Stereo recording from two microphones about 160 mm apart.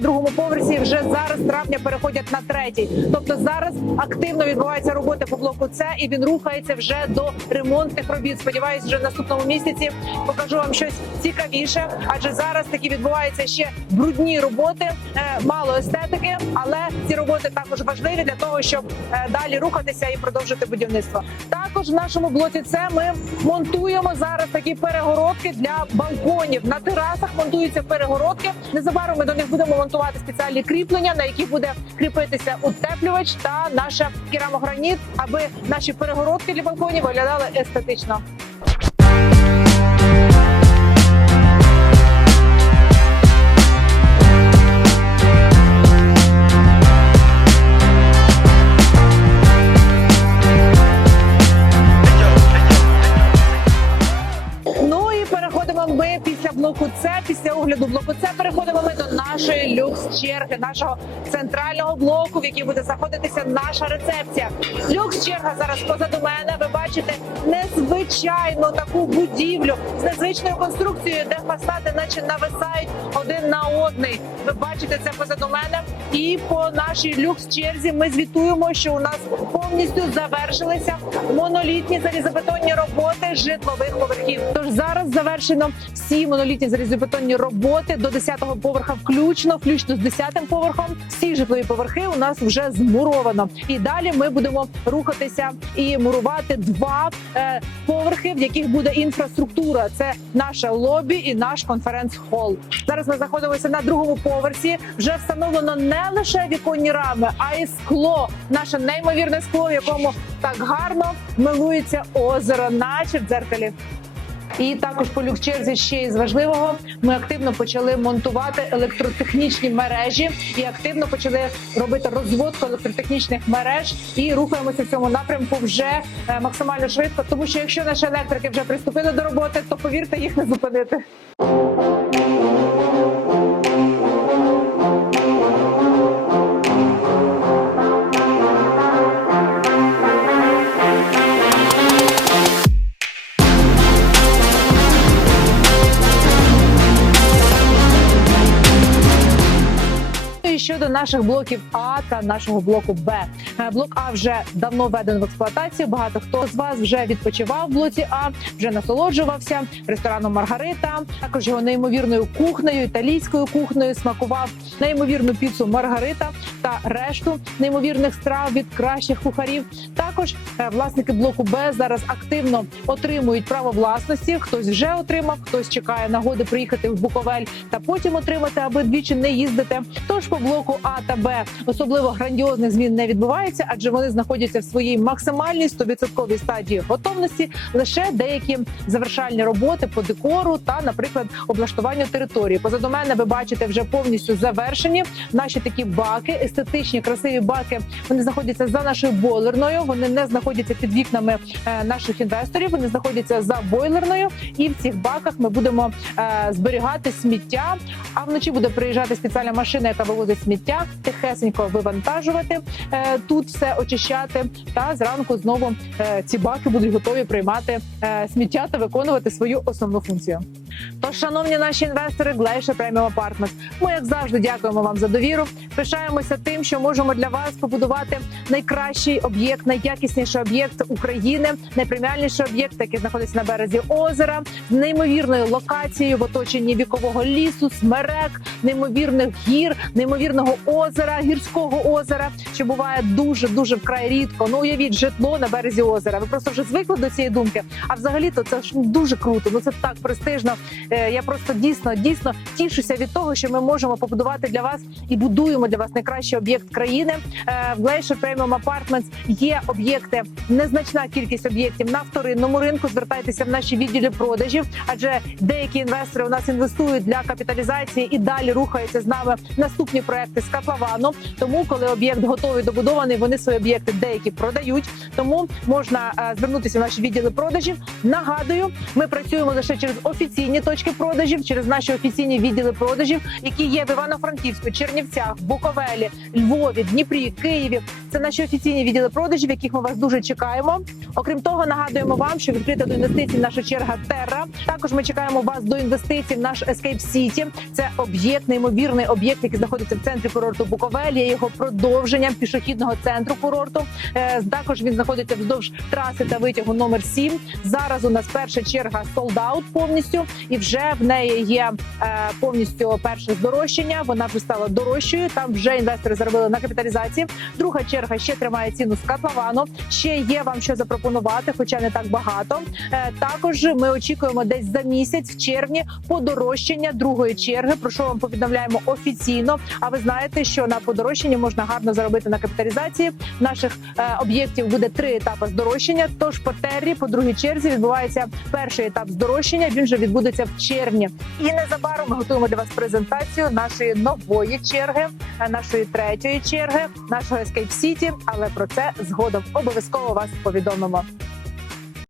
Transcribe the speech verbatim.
другому поверсі вже зараз травня переходять на третій. Тобто зараз активно відбуваються роботи по блоку С, і він рухається вже до ремонтних робіт. Сподіваюсь, вже в наступному місяці покажу вам щось цікавіше, адже зараз такі відбуваються ще брудні роботи, мало естетики, але ці роботи також важливі для того, щоб далі рухатися і продовжити будівництво. Також в нашому блоці С ми монтуємо зараз такі перегородки для балконів. На терасах монтуються перегородки. Незабаром ми до них будемо монтувати спеціальні кріплення, на яких буде кріпитися утеплювач та наша керамограніт, аби наші перегородки для балконів виглядали естетично. Ми після блоку С, після огляду блоку С, переходимо ми до нашої люкс-черги, нашого центрального блоку, в який буде знаходитися наша рецепція. Люкс-черга зараз позаду мене. Ви бачите незвичайну таку будівлю з незвичною конструкцією, де фасади наче нависають один на одний. Ви бачите це позаду мене. І по нашій люкс-черзі ми звітуємо, що у нас повністю завершилися монолітні залізобетонні роботи житлових поверхів. Тож зараз завершено всі монолітні залізобетонні роботи до десятого поверха включно, включно з десятим поверхом. Всі житлові поверхи у нас вже змуровано. І далі ми будемо рухатися і мурувати два е, поверхи, в яких буде інфраструктура. Це наше лобі і наш конференц-хол. Зараз ми знаходимося на другому поверсі. Вже встановлено не лише віконні рами, а й скло. Наше неймовірне скло, в якому так гарно милується озеро, наче в дзеркалі. І також по люкс-черзі ще із важливого ми активно почали монтувати електротехнічні мережі і активно почали робити розводку електротехнічних мереж і рухаємося в цьому напрямку вже максимально швидко, тому що якщо наші електрики вже приступили до роботи, то повірте, їх не зупинити. Щодо наших блоків А та нашого блоку Б. Блок А вже давно введено в експлуатацію. Багато хто з вас вже відпочивав в блоці А, вже насолоджувався рестораном Маргарита, також його неймовірною кухнею, італійською кухнею, смакував неймовірну піцу Маргарита та решту неймовірних страв від кращих кухарів. Також власники блоку Б зараз активно отримують право власності. Хтось вже отримав, хтось чекає нагоди приїхати в Буковель та потім отримати, аби двічі не їздити. Тож по блоку А та Б особливо грандіозних змін не відбувається, адже вони знаходяться в своїй максимальній сто відсотків стадії готовності. Лише деякі завершальні роботи по декору та, наприклад, облаштування території. Позаду мене ви бачите вже повністю завершені наші такі баки, естетичні, красиві баки. Вони знаходяться за нашою бойлерною, вони не знаходяться під вікнами наших інвесторів, вони знаходяться за бойлерною. І в цих баках ми будемо зберігати сміття, а вночі буде приїжджати спеціальна машина, яка вивозить сміття, тихесенько вивантажувати, тут все очищати, та зранку знову ці баки будуть готові приймати сміття та виконувати свою основну функцію. Тож, шановні наші інвестори, Glacier Premium Apartments, ми, як завжди, дякуємо вам за довіру, пишаємося тим, що можемо для вас побудувати найкращий об'єкт, найякісніший об'єкт України, найпреміальніший об'єкт, який знаходиться на березі озера, з неймовірною локацією в оточенні вікового лісу, смерек, неймовірних гір, неймовірного озера, гірського озера, що буває дуже-дуже вкрай рідко. Ну, уявіть, житло на березі озера. Ви просто вже звикли до цієї думки, а взагалі-то це ж дуже круто, ну це так престижно. Я просто дійсно, дійсно тішуся від того, що ми можемо побудувати для вас і будуємо для вас найкращий об'єкт країни. В Glacier Premium Apartments є об'єкти, незначна кількість об'єктів на вторинному ринку. Звертайтеся в наші відділі продажів, адже деякі інвестори у нас інвестують для капіталізації і далі рухаються з нами наступні проекти з котловану. Тому, коли об'єкт готовий, добудований, вони свої об'єкти деякі продають. Тому можна звернутися в наші відділи продажів. Нагадую, ми працюємо лише через офіційні точки продажів, через наші офіційні відділи продажів, які є в Івано-Франківську, Чернівцях, Буковелі, Львові, Дніпрі, Києві. Це наші офіційні відділи продажів, яких ми вас дуже чекаємо. Окрім того, нагадуємо вам, що відкрита до інвестицій наша черга Терра. Також ми чекаємо вас до інвестицій в наш Escape City. Це об'єкт, неймовірний об'єкт, який знаходиться в центрі курорту Буковель, є його продовженням пішохідного центру курорту. Також він знаходиться вздовж траси та витягу номер сім. Зараз у нас перша черга sold out повністю, і вже в неї є е, повністю перше здорожчання, вона вже стала дорожчою, там вже інвестори заробили на капіталізації. Друга черга ще тримає ціну з котловану, ще є вам що запропонувати, хоча не так багато. Е, також ми очікуємо десь за місяць, в червні, подорожчання другої черги, про що вам повідомляємо офіційно. А ви знаєте, що на подорожчанні можна гарно заробити на капіталізації. Наших е, об'єктів буде три етапи здорожчання, тож по Террі, по другій черзі відбувається перший етап здорожчання, він вже відбудеться в червні. І незабаром ми готуємо для вас презентацію нашої нової черги, нашої третьої черги, нашого Escape City, але про це згодом обов'язково вас повідомимо.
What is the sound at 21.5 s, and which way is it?
Speech, 25° right (ahead or behind).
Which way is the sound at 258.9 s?
35° right (ahead or behind).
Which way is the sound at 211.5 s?
Centre (ahead or behind).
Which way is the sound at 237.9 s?
25° right (ahead or behind).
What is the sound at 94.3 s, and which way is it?
Speech, centre (ahead or behind).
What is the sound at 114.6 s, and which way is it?
Speech, 25° right (ahead or behind).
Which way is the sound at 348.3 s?
25° right (ahead or behind).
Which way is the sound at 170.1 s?
20° right (ahead or behind).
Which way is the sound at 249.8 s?
25° right (ahead or behind).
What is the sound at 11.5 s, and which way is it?
Speech, 30° right (ahead or behind).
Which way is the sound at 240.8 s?
20° right (ahead or behind).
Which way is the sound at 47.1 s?
Centre (ahead or behind).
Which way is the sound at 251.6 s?
25° right (ahead or behind).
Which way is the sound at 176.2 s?
Centre (ahead or behind).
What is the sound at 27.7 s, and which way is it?
Speech, 30° right (ahead or behind).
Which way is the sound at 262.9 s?
25° right (ahead or behind).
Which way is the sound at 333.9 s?
20° right (ahead or behind).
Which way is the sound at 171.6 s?
20° right (ahead or behind).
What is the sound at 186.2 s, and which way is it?
Speech, centre (ahead or behind).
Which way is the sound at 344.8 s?
25° right (ahead or behind).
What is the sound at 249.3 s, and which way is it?
Speech, centre (ahead or behind).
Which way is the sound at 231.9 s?
25° right (ahead or behind).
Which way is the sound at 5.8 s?
30° right (ahead or behind).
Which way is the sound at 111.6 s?
25° right (ahead or behind).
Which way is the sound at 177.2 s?
20° right (ahead or behind).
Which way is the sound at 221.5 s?
30° right (ahead or behind).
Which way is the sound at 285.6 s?
20° right (ahead or behind).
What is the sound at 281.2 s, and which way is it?
Speech, 30° right (ahead or behind).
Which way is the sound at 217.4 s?
20° right (ahead or behind).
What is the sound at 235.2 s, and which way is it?
Speech, 25° right (ahead or behind).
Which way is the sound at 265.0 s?
30° right (ahead or behind).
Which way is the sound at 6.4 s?
25° right (ahead or behind).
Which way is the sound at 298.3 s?
25° right (ahead or behind).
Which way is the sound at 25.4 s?
25° right (ahead or behind).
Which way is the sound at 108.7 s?
30° right (ahead or behind).